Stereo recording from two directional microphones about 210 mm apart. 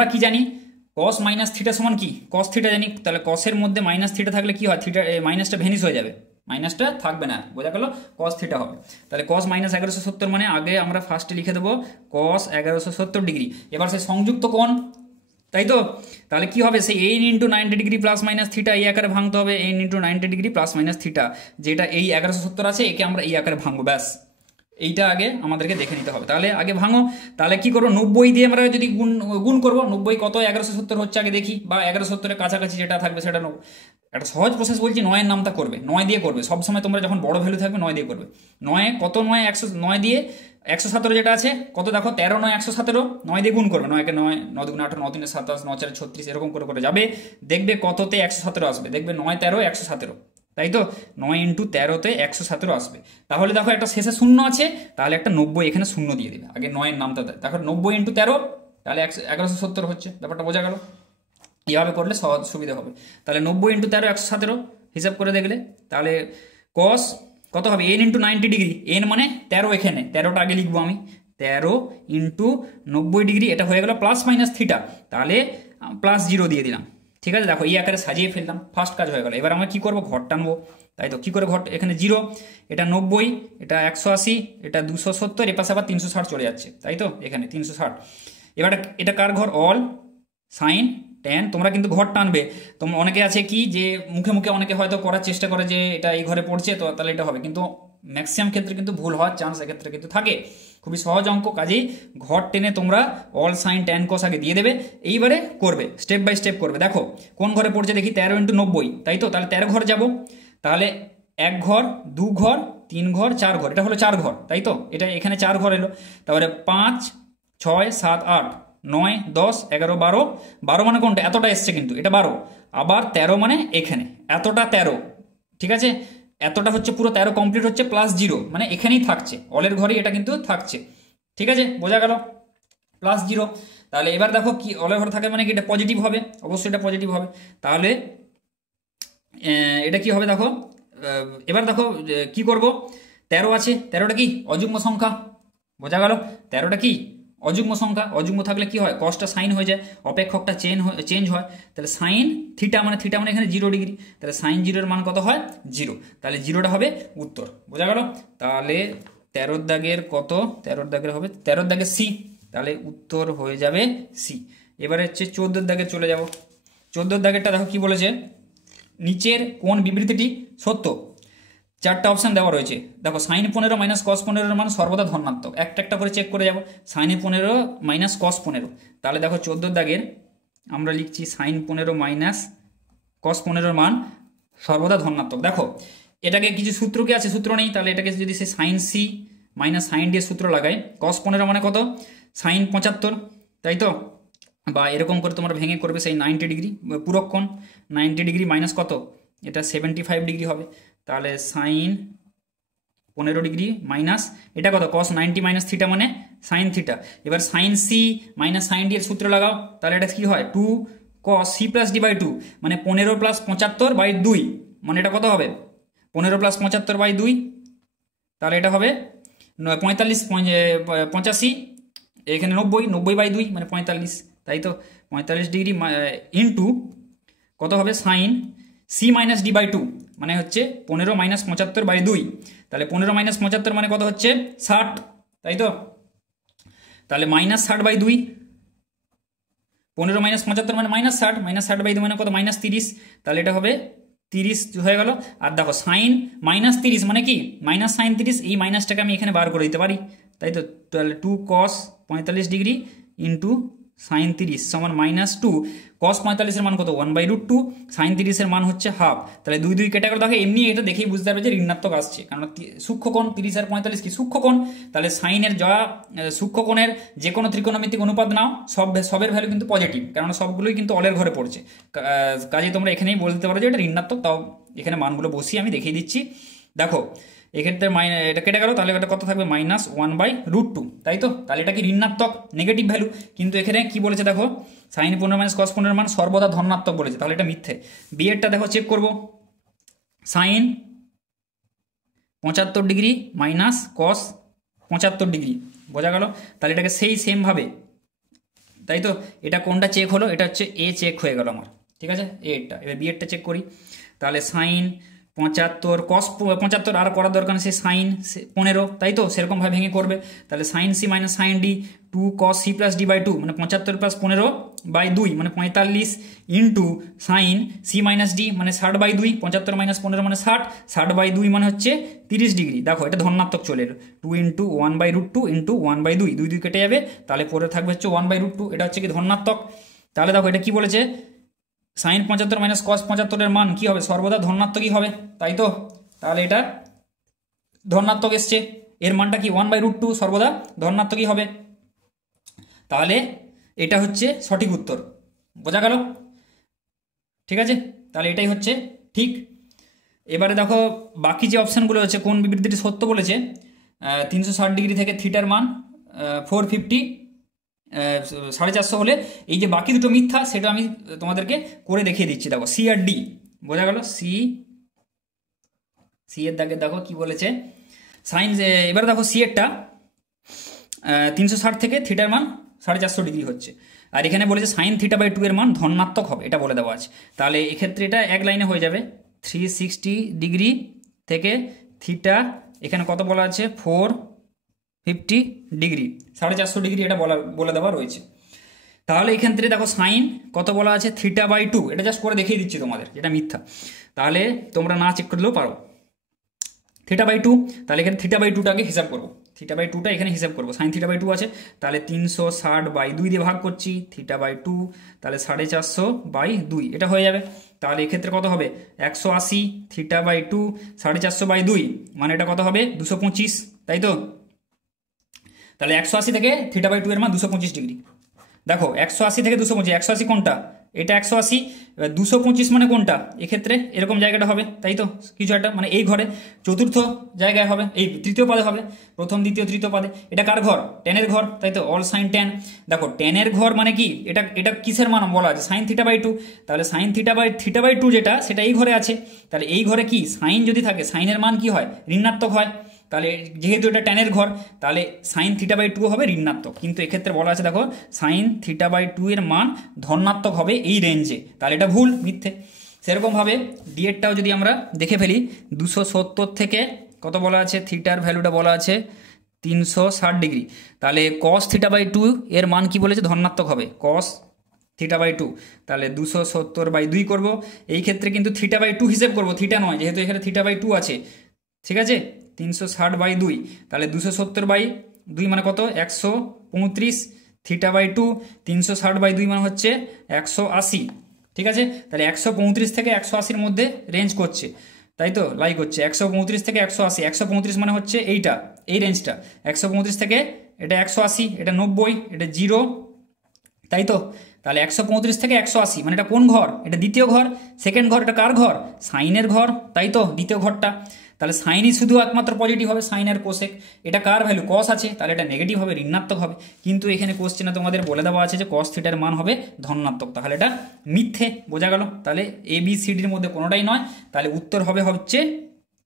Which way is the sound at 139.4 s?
40° right (ahead or behind).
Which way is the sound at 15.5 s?
45° right (ahead or behind).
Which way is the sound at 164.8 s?
45° right (ahead or behind).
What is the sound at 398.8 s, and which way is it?
Speech, 25° right (ahead or behind).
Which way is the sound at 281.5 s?
25° right (ahead or behind).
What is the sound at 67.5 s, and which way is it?
Speech, 50° right (ahead or behind).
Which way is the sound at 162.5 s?
40° right (ahead or behind).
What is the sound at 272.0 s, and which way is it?
Speech, 30° right (ahead or behind).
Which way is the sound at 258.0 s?
40° right (ahead or behind).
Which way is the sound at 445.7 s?
35° right (ahead or behind).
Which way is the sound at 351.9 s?
45° right (ahead or behind).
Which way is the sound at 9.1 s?
45° right (ahead or behind).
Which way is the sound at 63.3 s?
45° right (ahead or behind).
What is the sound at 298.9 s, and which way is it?
Speech, 50° right (ahead or behind).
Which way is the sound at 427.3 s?
20° right (ahead or behind).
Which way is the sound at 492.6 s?
40° right (ahead or behind).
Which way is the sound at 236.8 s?
35° right (ahead or behind).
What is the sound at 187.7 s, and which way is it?
Speech, 45° right (ahead or behind).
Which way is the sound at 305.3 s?
45° right (ahead or behind).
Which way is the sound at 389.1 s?
40° right (ahead or behind).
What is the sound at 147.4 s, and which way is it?
Speech, 25° right (ahead or behind).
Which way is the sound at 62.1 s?
20° right (ahead or behind).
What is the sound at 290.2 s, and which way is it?
Speech, 45° right (ahead or behind).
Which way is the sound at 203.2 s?
50° right (ahead or behind).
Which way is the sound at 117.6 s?
35° right (ahead or behind).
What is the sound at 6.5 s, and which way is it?
Speech, 25° right (ahead or behind).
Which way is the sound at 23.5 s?
35° right (ahead or behind).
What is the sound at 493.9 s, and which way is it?
Speech, 40° right (ahead or behind).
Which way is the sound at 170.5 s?
35° right (ahead or behind).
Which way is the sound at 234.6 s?
35° right (ahead or behind).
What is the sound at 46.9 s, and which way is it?
Speech, 35° right (ahead or behind).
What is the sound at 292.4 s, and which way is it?
Speech, 45° right (ahead or behind).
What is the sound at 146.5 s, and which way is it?
Speech, 35° right (ahead or behind).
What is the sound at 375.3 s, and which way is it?
Speech, 40° right (ahead or behind).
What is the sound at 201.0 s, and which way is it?
Speech, 45° right (ahead or behind).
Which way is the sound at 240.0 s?
40° right (ahead or behind).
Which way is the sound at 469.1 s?
35° right (ahead or behind).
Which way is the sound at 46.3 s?
35° right (ahead or behind).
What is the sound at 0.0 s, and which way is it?
Speech, 30° right (ahead or behind).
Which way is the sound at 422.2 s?
35° right (ahead or behind).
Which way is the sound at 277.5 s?
35° right (ahead or behind).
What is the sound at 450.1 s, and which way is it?
Speech, 25° right (ahead or behind).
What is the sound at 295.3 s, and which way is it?
Speech, 30° right (ahead or behind).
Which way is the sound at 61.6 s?
35° right (ahead or behind).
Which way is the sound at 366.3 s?
35° right (ahead or behind).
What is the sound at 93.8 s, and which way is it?
Speech, 30° right (ahead or behind).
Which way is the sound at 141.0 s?
40° right (ahead or behind).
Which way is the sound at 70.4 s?
40° right (ahead or behind).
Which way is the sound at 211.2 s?
45° right (ahead or behind).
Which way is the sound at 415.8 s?
35° right (ahead or behind).